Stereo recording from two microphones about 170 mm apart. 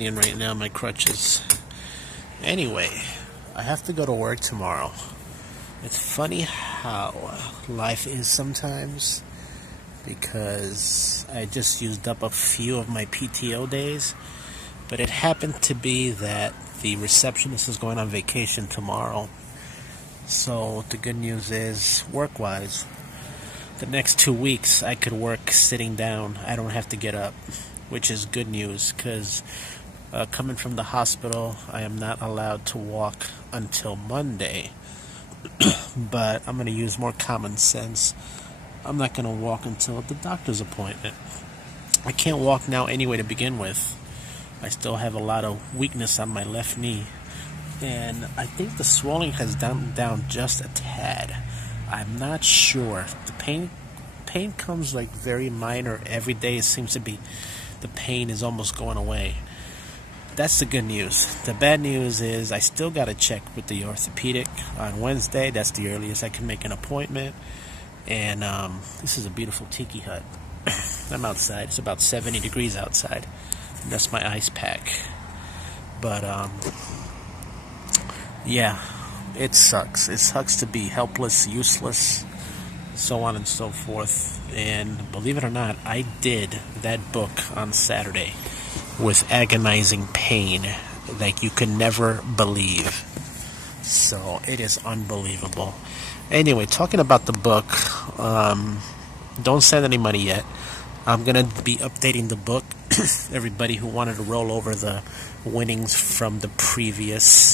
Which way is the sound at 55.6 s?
5° right (ahead or behind).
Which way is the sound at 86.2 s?
5° right (ahead or behind).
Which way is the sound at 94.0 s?
20° right (ahead or behind).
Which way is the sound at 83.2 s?
5° left (ahead or behind).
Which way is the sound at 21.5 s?
15° right (ahead or behind).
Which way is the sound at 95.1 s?
Centre (ahead or behind).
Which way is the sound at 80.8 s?
Centre (ahead or behind).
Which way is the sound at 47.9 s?
10° left (ahead or behind).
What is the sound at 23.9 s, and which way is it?
Speech, 10° right (ahead or behind).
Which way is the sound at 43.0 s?
5° right (ahead or behind).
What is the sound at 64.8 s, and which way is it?
Speech, 10° right (ahead or behind).